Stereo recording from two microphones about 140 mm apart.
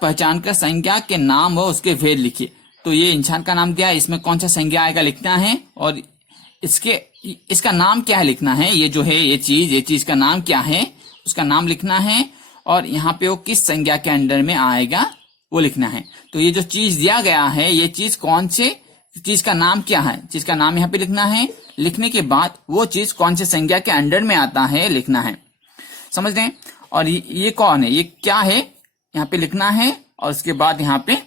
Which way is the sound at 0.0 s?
40° left (ahead or behind).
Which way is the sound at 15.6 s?
35° left (ahead or behind).